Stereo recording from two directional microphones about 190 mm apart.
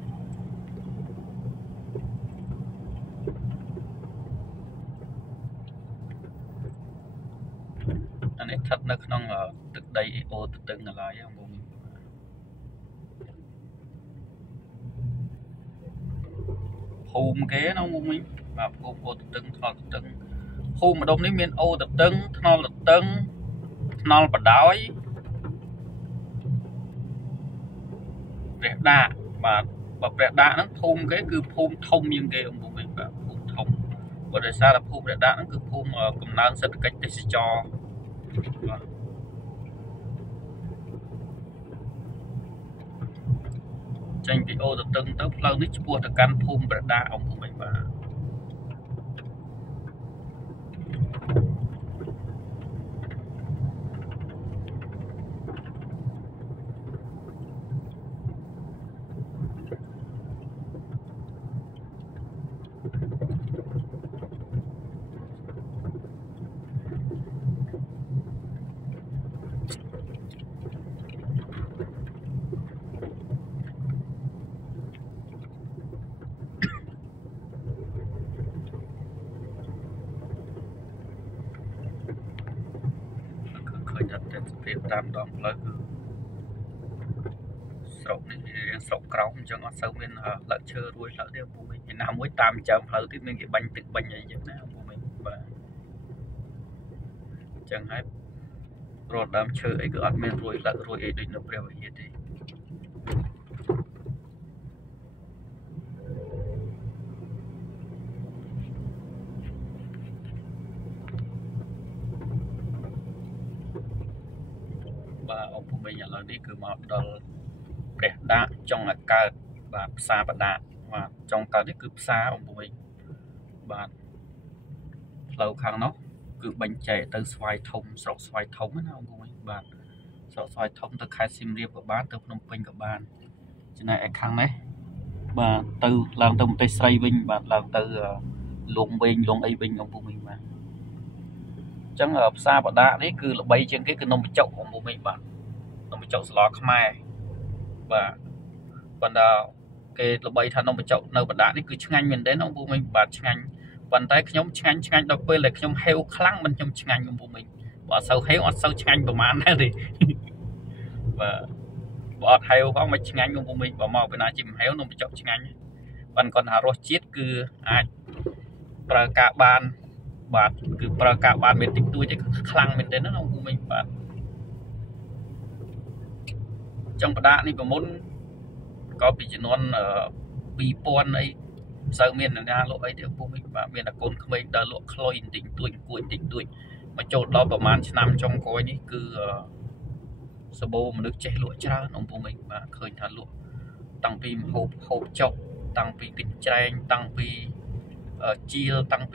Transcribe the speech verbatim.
อันนี้ทัดนักน้องตึกใดโอตึกตึงอะไรอย่างงภูมิเก๋น้องงมิแบบภูมิโอตึกตึงทอตึกตึงภูมิมาดมนี้มีโอตึกตึงทอตึกตึงนอนปะด้อยเปรตด่าmàแบบเปรตด่านั้นภูมิเก๋คือภูมิทงยังเก๋องงมิแบบภูมิทงบริษัทภูมิเปรตด่านั้นคือภูมิกำนันเศรษฐกิจติดจอจังปีโอตึกตึงตั้งเรานิจปัวตะการภูมิประดาองภูมิแบบจัดเป็นเพลงตามดองเลยคือสกนี่สกกร้องจังว่าเซอร์มินละเชื่อรวยละเดียวผมเห็นน้ำมวยตามจำเหที่มันกี่บันตึกบันใหญ่ยังไงผมไม่บ้าจังให้รถดำเชื่อไอ้ก็อัดเมนรวยละรวยไอ้ดินเปรี้ยวอย่างนี้ông phụ mình là đi cứ một đợt đẹp đa trong là ca và xa và đa và trong cả cái cực xa ông phụ mình và lâu khang nó cứ bánh chạy từ xoay thông sọc xoay thông ấy ông phụ mình và sọc xoay thông từ khai sim riêng của bán từ Phnom Penh của bạn trên này khang đấy và từ làm từ tây xây binh và làm từ luồng binh luồng ấy binh ông phụ mình mà chẳng ở xa và đa đấy cứ là bay trên cái cái nông chậu của phụ mình bạn nông chậu lò khmai và còn cái là bay thành nông chậu nơi và đá đấy cứ chăng anh mình đến ông phụ mình và chăng anh bàn tay nhóm chăng anh chăng anh đọc về là nhóm heo khăng bên trong chăng anh ông phụ mình và sau heo ở sau chăng anh của man này thì và bọt heo có mấy chăng anh ông phụ mình và màu bên nào chìm heo nông chậu chăng anh còn còn hà rốt chết cứ ai cả ban và cứ cả bạn mình tích tuổi thì khăng mình đến nó không của mình và trong đá này có muốn có bị chỉ non ở bị pon ấy sao miền là lộ ấy thì của mình và miền là con không đã lộ khôi tỉnh tuổi cuối tỉnh tuổi mà chỗ đóประมาณnăm trong coi ní cứ sơ bô mà nước chảy lụa cha ông của mình và khơi thả lụa tăng pin hộp hộp chậu tăng pin kinh tranh tăng pin chia tăng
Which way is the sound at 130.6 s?
5° left (ahead or behind).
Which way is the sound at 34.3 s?
10° right (ahead or behind).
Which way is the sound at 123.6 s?
10° right (ahead or behind).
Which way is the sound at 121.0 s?
10° right (ahead or behind).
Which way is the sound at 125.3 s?
5° left (ahead or behind).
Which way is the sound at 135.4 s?
35° right (ahead or behind).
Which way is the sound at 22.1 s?
5° right (ahead or behind).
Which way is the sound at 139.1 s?
25° right (ahead or behind).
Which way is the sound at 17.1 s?
5° right (ahead or behind).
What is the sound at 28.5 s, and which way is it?
Speech, 5° right (ahead or behind).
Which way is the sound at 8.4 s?
5° right (ahead or behind).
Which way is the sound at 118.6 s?
10° right (ahead or behind).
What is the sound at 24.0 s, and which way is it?
Speech, 5° right (ahead or behind).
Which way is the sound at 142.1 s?
15° right (ahead or behind).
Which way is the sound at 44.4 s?
5° right (ahead or behind).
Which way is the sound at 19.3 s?
10° right (ahead or behind).